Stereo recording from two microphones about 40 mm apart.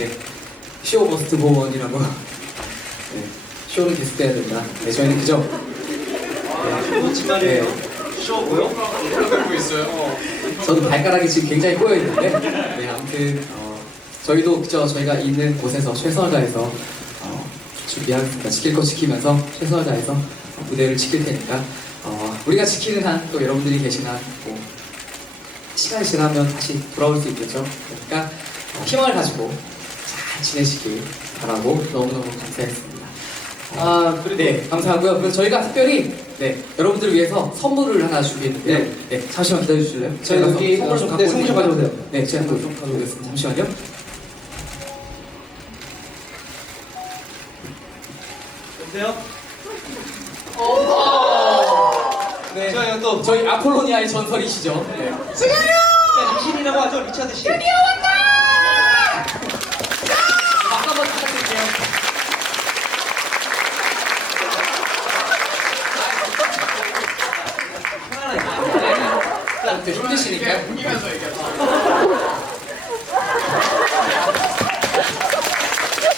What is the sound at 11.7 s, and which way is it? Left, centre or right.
A man's voice, centre.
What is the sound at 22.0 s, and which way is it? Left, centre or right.
Speech, centre.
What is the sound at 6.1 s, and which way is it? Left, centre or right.
Pigeon, centre.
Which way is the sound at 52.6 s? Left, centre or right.
Centre.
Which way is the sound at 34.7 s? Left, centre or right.
Left.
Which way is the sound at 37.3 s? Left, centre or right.
Centre.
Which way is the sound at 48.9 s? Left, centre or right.
Centre.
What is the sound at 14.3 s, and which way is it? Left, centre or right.
A man's voice, centre.